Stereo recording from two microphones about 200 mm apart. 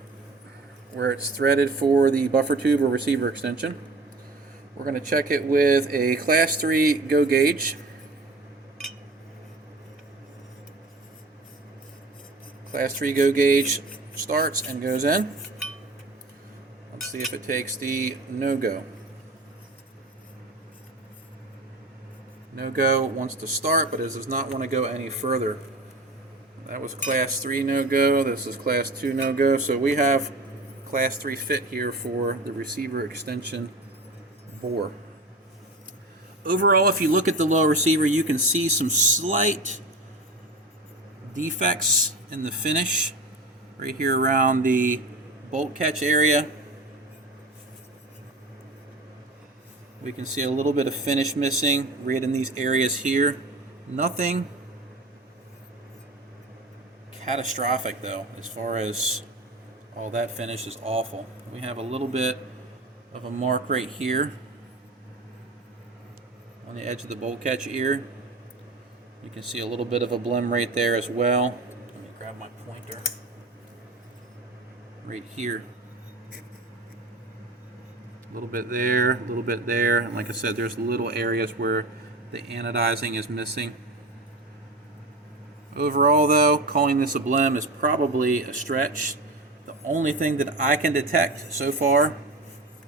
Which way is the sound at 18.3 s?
45° right (ahead or behind).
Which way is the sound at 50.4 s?
35° right (ahead or behind).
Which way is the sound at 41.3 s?
40° right (ahead or behind).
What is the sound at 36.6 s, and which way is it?
Speech, 45° right (ahead or behind).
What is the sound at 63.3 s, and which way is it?
Speech, 35° right (ahead or behind).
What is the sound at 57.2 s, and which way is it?
Speech, 35° right (ahead or behind).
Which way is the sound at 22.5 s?
45° right (ahead or behind).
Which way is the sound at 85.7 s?
45° right (ahead or behind).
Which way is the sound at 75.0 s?
35° right (ahead or behind).